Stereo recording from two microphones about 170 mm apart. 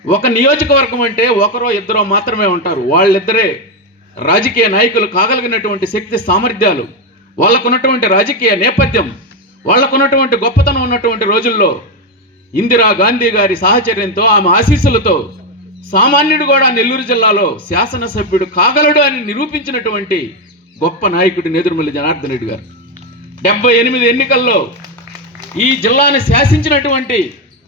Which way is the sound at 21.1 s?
60° left (ahead or behind).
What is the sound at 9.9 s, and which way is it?
A man's voice, 60° left (ahead or behind).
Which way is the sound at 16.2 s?
65° left (ahead or behind).